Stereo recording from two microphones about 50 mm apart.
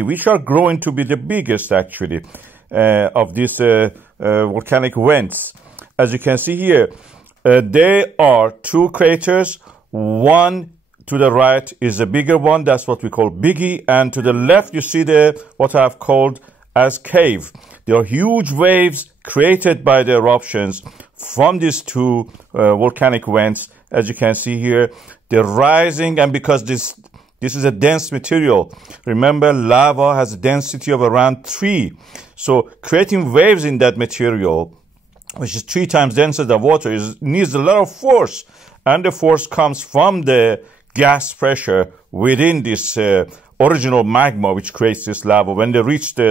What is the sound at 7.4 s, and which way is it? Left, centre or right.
Speech, right.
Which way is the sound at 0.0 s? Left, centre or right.
Right.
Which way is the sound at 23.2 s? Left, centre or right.
Right.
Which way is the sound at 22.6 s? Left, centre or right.
Right.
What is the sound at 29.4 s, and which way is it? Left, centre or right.
A man's voice, centre.